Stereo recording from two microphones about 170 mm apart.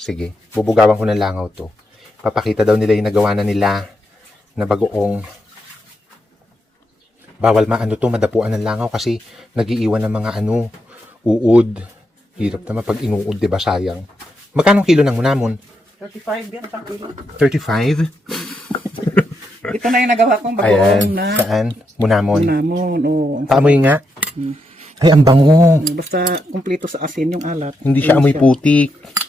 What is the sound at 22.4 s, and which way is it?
Speech, 70° right (ahead or behind).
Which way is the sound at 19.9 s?
50° right (ahead or behind).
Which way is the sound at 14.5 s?
10° right (ahead or behind).